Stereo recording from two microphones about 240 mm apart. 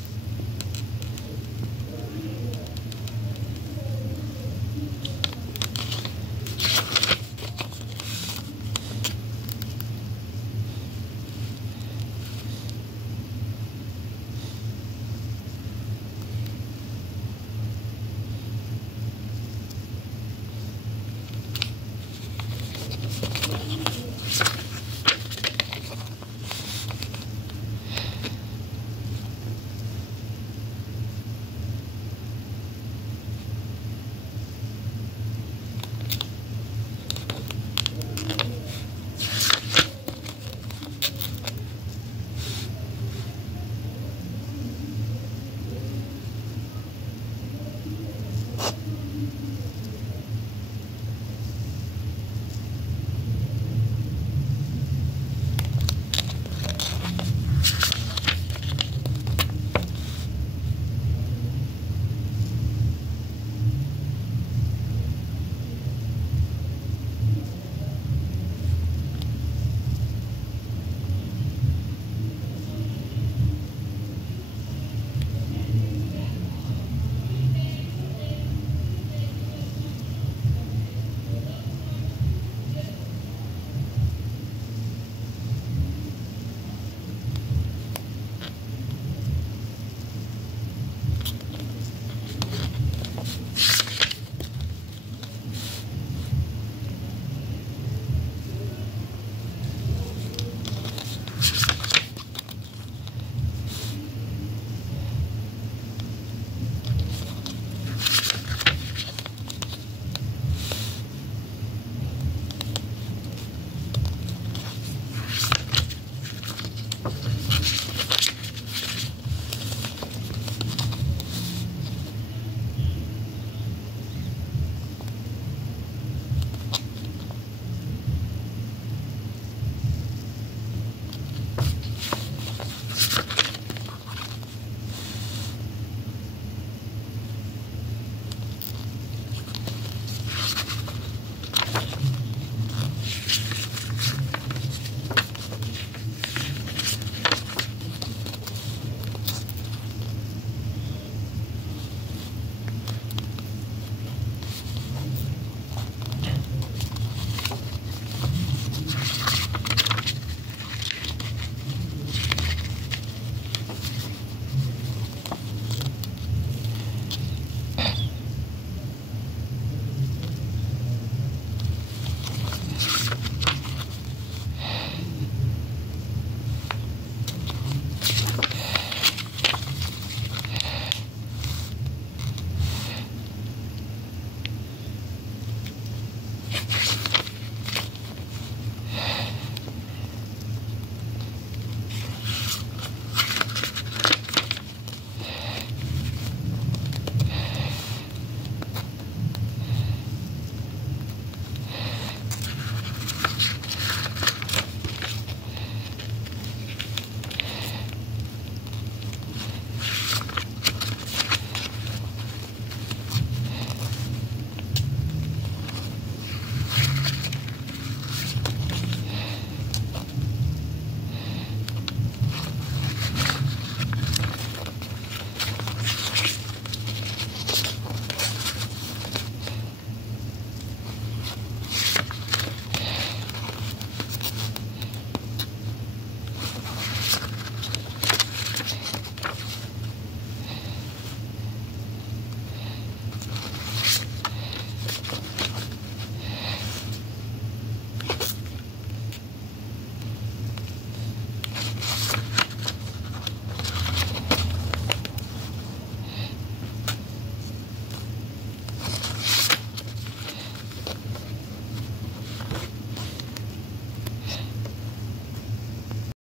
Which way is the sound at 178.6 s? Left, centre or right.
Centre.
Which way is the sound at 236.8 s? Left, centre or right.
Centre.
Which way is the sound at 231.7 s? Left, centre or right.
Centre.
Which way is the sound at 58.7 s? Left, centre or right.
Centre.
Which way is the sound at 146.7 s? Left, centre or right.
Centre.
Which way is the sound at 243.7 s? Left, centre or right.
Centre.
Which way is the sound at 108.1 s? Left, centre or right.
Centre.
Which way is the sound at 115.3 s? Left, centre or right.
Centre.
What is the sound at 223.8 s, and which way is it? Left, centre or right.
Vehicle, centre.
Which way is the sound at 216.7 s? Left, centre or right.
Centre.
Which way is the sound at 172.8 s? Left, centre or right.
Centre.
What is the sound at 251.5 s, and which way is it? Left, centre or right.
Zipper, centre.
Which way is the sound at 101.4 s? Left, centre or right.
Centre.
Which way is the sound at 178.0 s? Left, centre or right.
Centre.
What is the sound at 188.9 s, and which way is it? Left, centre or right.
Sniff, centre.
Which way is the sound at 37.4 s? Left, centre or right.
Centre.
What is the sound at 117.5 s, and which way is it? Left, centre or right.
Dog, centre.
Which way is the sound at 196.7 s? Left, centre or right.
Centre.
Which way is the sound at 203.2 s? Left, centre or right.
Centre.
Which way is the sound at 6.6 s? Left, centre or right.
Centre.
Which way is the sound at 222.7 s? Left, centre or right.
Centre.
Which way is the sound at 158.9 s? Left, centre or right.
Centre.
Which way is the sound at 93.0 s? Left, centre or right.
Centre.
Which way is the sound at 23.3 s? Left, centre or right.
Centre.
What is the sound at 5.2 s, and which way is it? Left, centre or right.
Computer keyboard, centre.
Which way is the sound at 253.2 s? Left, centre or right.
Centre.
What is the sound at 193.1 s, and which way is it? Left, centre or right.
Scissors, centre.